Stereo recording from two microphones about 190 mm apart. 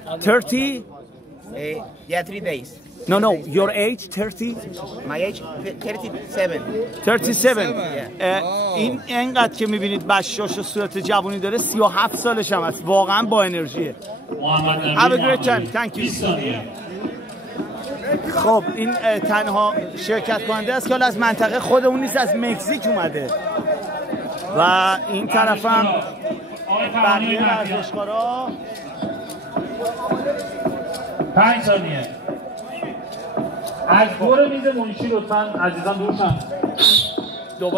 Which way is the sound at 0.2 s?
10° left (ahead or behind).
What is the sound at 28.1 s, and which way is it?
A man's voice, centre (ahead or behind).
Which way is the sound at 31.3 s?
50° right (ahead or behind).